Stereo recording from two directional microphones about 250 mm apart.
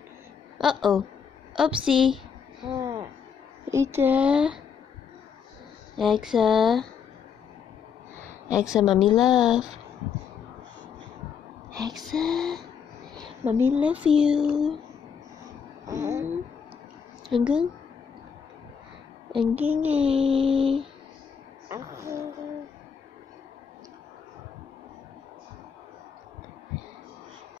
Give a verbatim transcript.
Uh-oh. Oopsie. Rita. Exa. Exa, mommy love. Exa. Mommy love you. Mm. Enggang. Enggang eh.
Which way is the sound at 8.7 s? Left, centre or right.
Centre.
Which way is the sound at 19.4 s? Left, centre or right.
Centre.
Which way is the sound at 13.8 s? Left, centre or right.
Centre.